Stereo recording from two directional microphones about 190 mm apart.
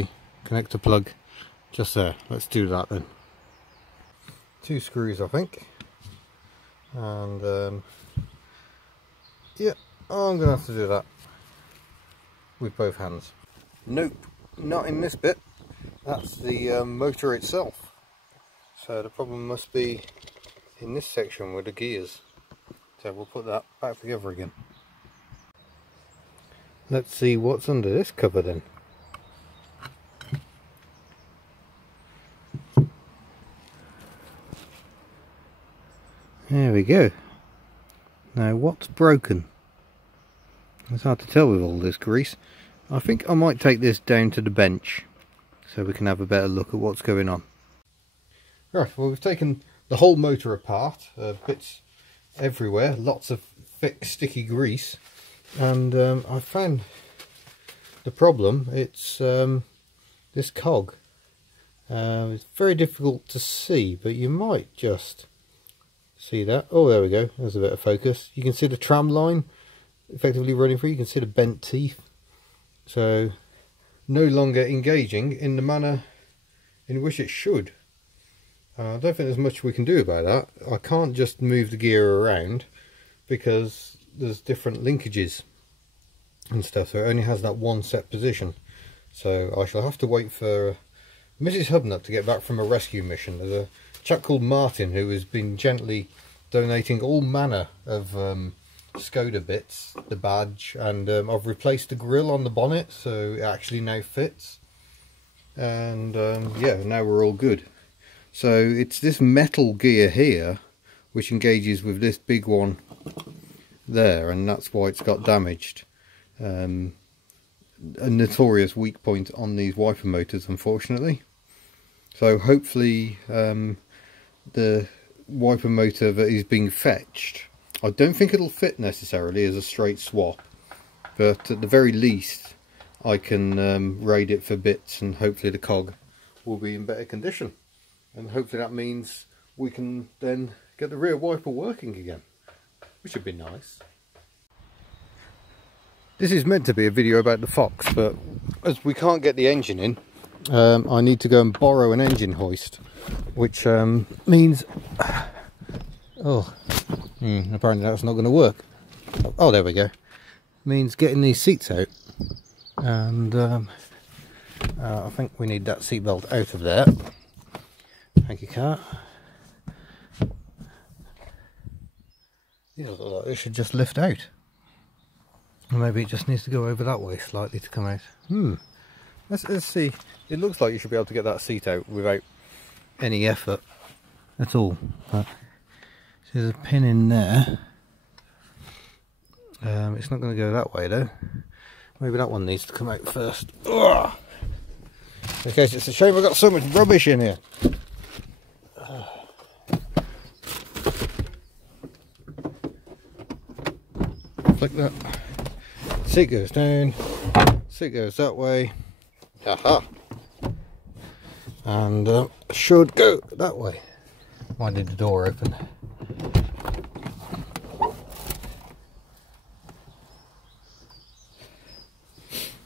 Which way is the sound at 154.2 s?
25° left (ahead or behind).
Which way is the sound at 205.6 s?
40° left (ahead or behind).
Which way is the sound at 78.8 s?
40° left (ahead or behind).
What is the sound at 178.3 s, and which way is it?
Speech, 20° left (ahead or behind).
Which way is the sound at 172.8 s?
30° left (ahead or behind).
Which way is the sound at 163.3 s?
5° right (ahead or behind).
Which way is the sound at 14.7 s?
10° left (ahead or behind).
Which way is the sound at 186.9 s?
25° right (ahead or behind).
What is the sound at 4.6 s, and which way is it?
Speech, 15° left (ahead or behind).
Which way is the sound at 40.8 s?
15° right (ahead or behind).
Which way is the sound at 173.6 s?
5° left (ahead or behind).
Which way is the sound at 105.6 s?
45° left (ahead or behind).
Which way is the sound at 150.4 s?
25° left (ahead or behind).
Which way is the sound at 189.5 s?
5° left (ahead or behind).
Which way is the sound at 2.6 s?
25° left (ahead or behind).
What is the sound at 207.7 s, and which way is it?
Speech, 45° left (ahead or behind).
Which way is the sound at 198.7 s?
25° left (ahead or behind).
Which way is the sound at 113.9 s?
50° left (ahead or behind).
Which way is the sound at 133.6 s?
50° left (ahead or behind).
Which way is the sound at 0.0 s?
25° left (ahead or behind).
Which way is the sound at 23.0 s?
5° left (ahead or behind).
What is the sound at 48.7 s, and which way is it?
Speech, 30° left (ahead or behind).